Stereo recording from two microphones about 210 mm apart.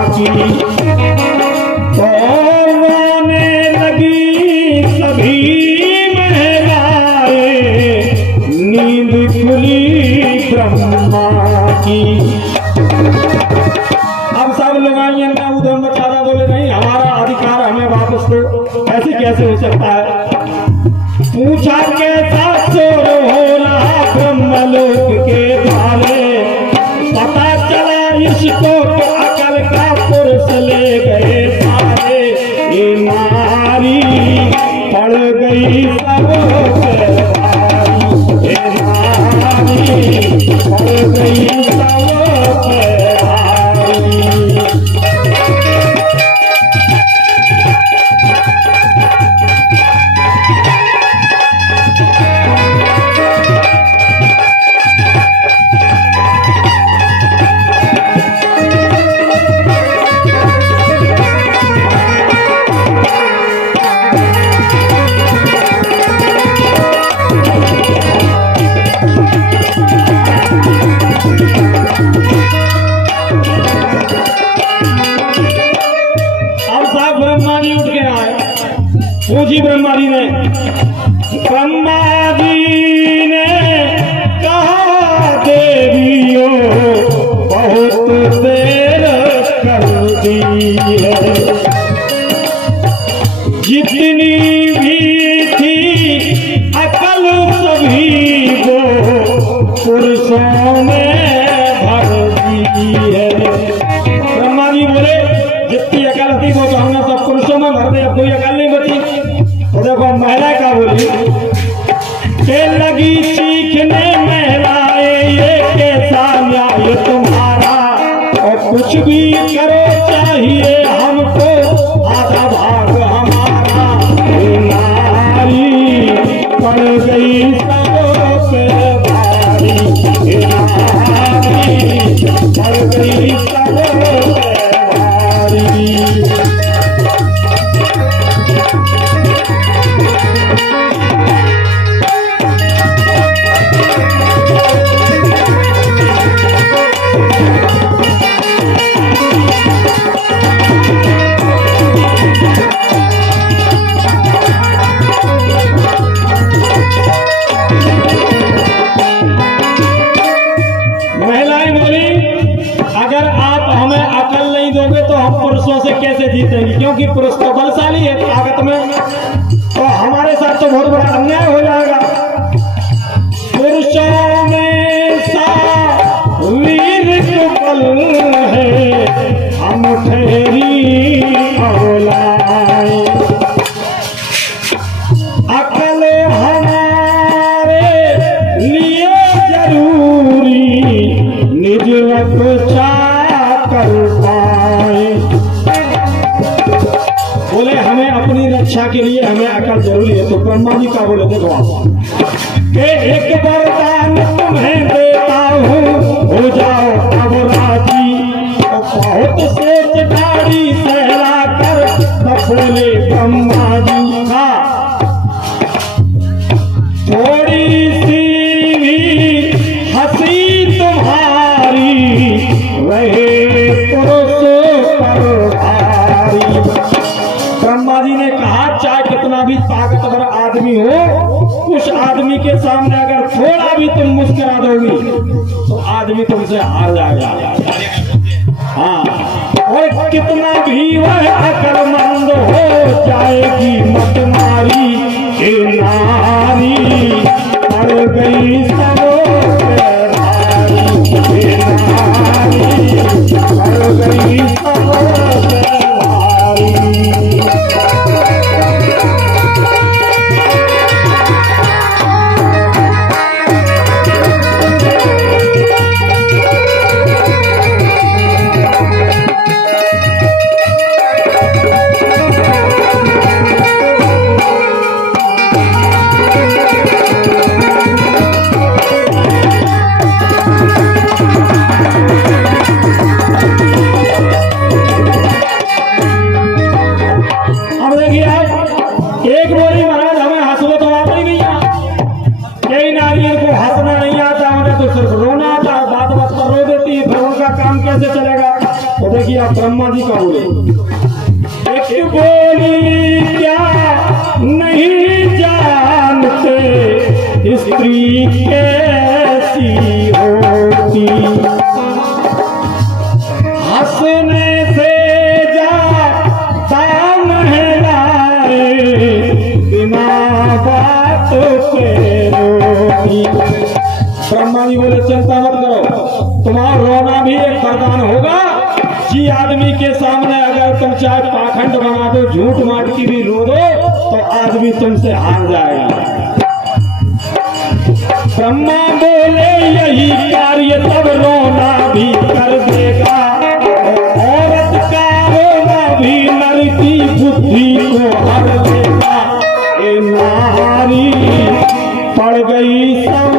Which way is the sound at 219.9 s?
30° right (ahead or behind).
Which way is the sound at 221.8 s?
30° right (ahead or behind).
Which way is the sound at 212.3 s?
30° right (ahead or behind).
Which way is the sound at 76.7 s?
35° right (ahead or behind).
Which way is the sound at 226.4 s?
35° right (ahead or behind).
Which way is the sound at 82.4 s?
35° right (ahead or behind).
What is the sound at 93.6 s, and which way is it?
Music, 35° right (ahead or behind).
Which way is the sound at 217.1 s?
30° right (ahead or behind).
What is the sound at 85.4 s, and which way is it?
Music, 35° right (ahead or behind).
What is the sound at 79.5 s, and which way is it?
Music, 35° right (ahead or behind).